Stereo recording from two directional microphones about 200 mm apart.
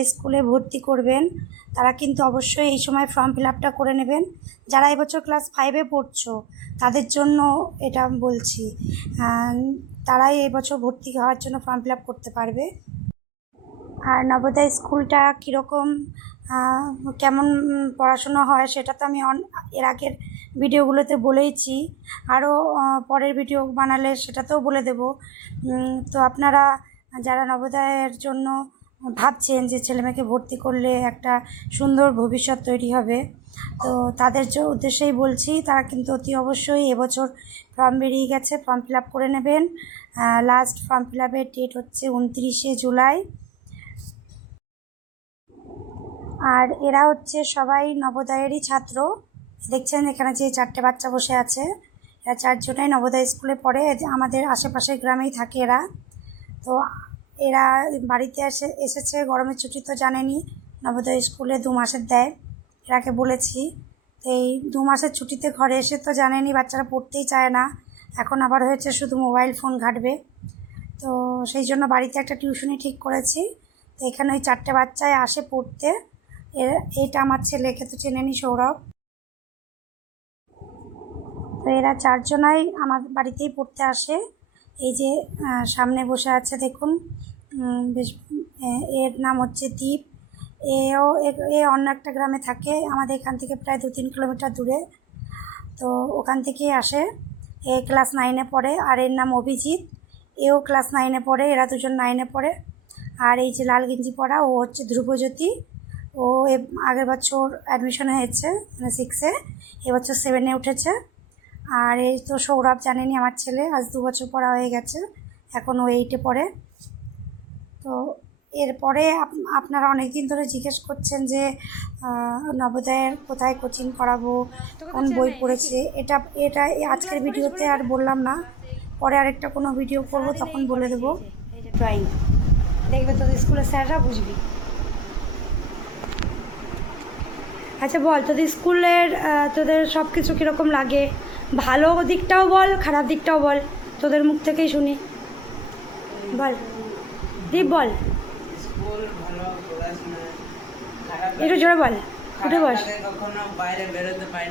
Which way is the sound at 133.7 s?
5° left (ahead or behind).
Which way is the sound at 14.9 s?
30° right (ahead or behind).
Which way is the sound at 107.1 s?
10° right (ahead or behind).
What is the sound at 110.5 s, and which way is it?
A woman's voice, 10° right (ahead or behind).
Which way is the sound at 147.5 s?
5° left (ahead or behind).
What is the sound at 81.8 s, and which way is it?
Speech, 15° right (ahead or behind).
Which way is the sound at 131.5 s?
Centre (ahead or behind).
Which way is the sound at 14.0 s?
10° right (ahead or behind).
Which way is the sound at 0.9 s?
30° right (ahead or behind).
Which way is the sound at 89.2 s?
10° right (ahead or behind).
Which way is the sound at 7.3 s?
20° right (ahead or behind).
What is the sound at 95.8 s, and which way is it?
A woman's voice, 10° right (ahead or behind).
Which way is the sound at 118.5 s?
15° right (ahead or behind).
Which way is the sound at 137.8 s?
5° left (ahead or behind).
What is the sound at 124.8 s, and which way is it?
A woman's voice, centre (ahead or behind).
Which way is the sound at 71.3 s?
10° right (ahead or behind).